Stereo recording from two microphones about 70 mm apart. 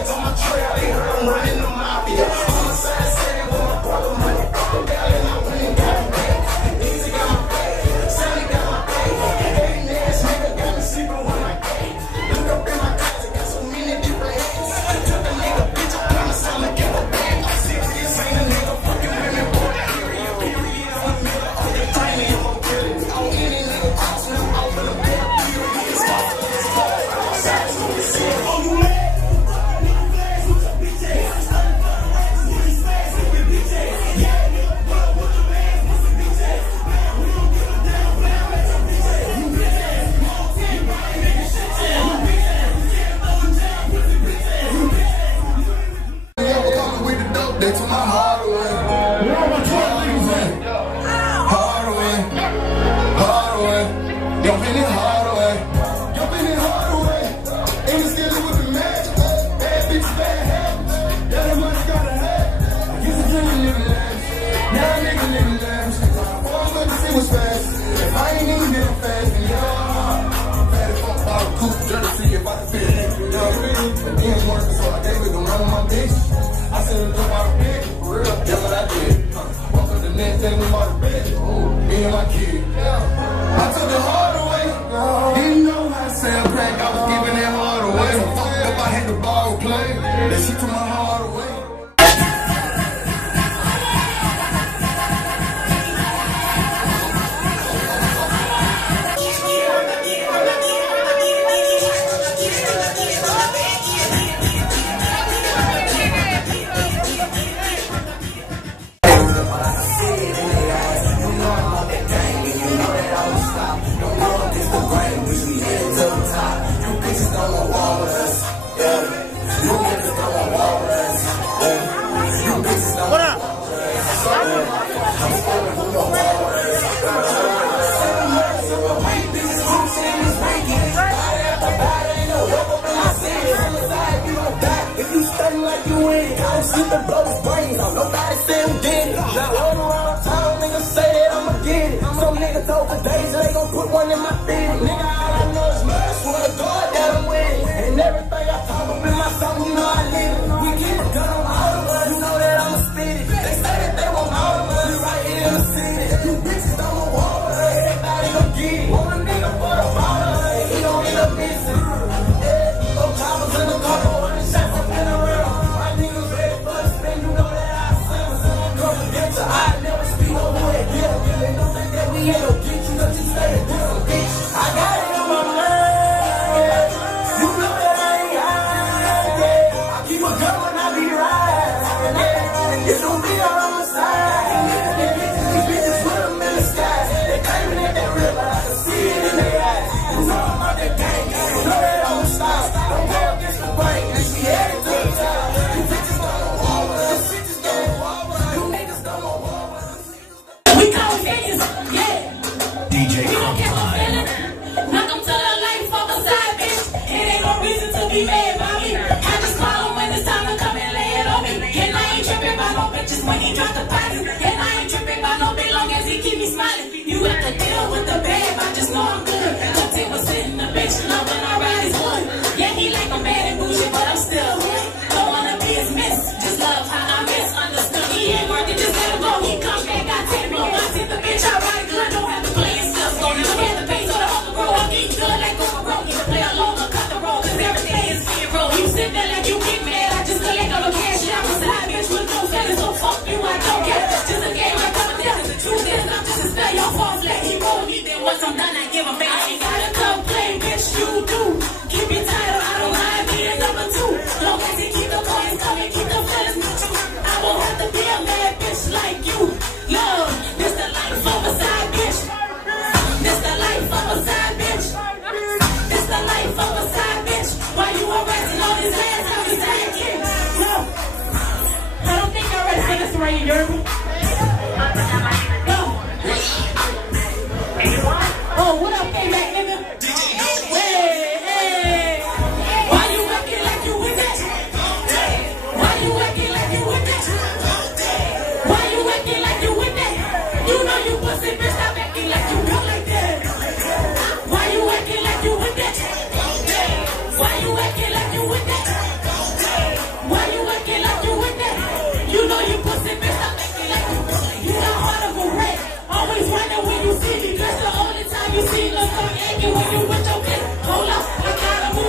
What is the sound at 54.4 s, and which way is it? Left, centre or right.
Music, centre.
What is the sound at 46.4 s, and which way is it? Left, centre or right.
Music, right.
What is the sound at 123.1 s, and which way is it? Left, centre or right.
Music, right.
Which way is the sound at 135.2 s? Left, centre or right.
Right.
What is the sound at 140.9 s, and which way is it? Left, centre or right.
Music, centre.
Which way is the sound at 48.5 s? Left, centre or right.
Right.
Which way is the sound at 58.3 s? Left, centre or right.
Right.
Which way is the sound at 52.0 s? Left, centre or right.
Centre.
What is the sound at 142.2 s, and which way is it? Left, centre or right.
Music, right.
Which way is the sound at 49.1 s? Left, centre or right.
Right.